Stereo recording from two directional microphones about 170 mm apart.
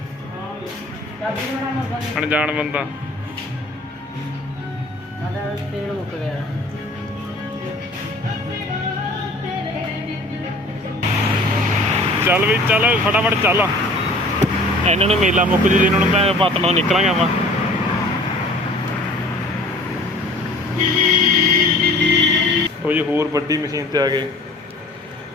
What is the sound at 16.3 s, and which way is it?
Speech, 35° right (ahead or behind).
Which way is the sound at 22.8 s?
10° right (ahead or behind).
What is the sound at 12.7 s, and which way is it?
Speech, 10° right (ahead or behind).